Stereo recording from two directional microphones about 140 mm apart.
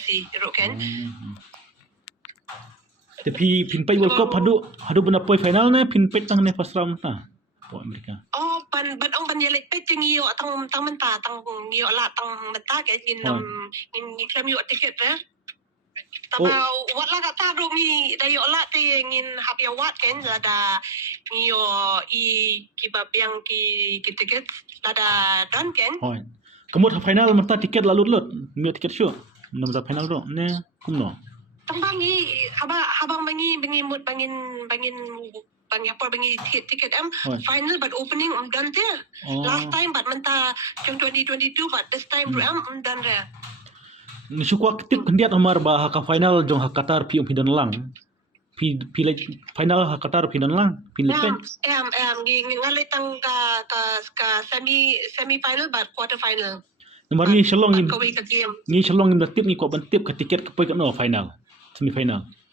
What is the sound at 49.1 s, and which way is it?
Speech, 20° right (ahead or behind).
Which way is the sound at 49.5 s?
45° right (ahead or behind).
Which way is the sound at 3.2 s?
65° right (ahead or behind).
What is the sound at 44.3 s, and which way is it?
A man's voice, 55° right (ahead or behind).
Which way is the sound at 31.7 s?
20° right (ahead or behind).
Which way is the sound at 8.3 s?
20° right (ahead or behind).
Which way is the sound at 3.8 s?
45° right (ahead or behind).